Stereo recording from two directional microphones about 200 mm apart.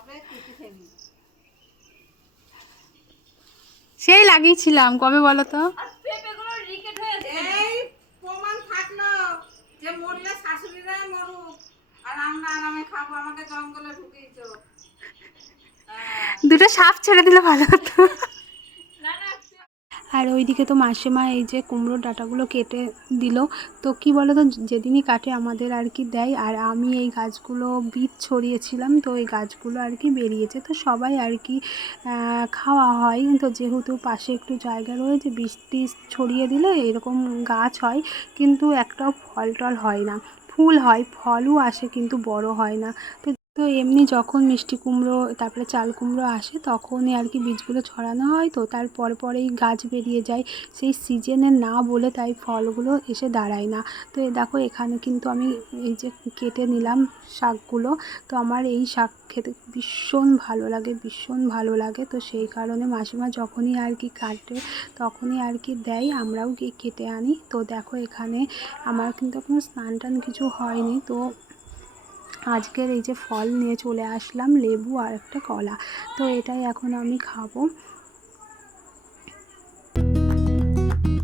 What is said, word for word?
সেই লাগিয়েছিলাম কবে বলো তো? এই প্রমাণ থাকলো যে মরলে শাশুড়িরা মরুক আর আমরা আরামে খাবো, আমাকে জঙ্গলে ঢুকিয়েছো। দুটো সাপ ছেড়ে দিলে ভালো হতো। আর ওইদিকে তো মাসিমা এই যে কুমড়োর ডাঁটাগুলো কেটে দিল। তো কি বলো তো, যেদিনই কাটে আমাদের আর কি দেয়। আর আমি এই গাছগুলো বীজ ছড়িয়েছিলাম, তো এই গাছগুলো আর কি বেরিয়েছে, তো সবাই আর কি খাওয়া হয়। তো যেহেতু পাশে একটু জায়গা রয়েছে, বীজ টিজ ছড়িয়ে দিলে এরকম গাছ হয়, কিন্তু একটাও ফল টল হয় না। ফুল হয়, ফলও আসে, কিন্তু বড় হয় না। তো তো এমনি যখন মিষ্টি কুমড়ো তারপরে চাল কুমড়ো আসে তখনই আর কি বীজগুলো ছড়ানো হয়। তো তার পর পরেই গাছ বেরিয়ে যায়, সেই সিজনে না বলে তাই ফলগুলো এসে দাঁড়ায় না। তো এই দেখো এখানে কিন্তু আমি এই যে কেটে নিলাম শাকগুলো। তো আমার এই শাক খেতে ভীষণ ভালো লাগে, ভীষণ ভালো লাগে। তো সেই কারণে মাসিমা যখনই আর কি কাটে তখনই আর কি দেয়, আমরাও গিয়ে কেটে আনি। তো দেখো এখানে আমার কিন্তু কোনো স্নান টান কিছু হয়নি। তো আজকের এই যে ফল নিয়ে চলে আসলাম, লেবু আর একটা কলা। তো এটাই এখন আমি খাবো।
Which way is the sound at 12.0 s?
Centre (ahead or behind).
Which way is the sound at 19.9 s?
40° right (ahead or behind).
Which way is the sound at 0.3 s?
20° left (ahead or behind).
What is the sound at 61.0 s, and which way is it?
Speech, 20° right (ahead or behind).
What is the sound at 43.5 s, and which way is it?
Speech, 30° right (ahead or behind).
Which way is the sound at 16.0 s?
10° left (ahead or behind).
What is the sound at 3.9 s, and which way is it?
A woman's voice, 10° left (ahead or behind).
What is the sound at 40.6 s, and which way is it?
A woman's voice, 15° right (ahead or behind).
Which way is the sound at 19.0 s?
20° left (ahead or behind).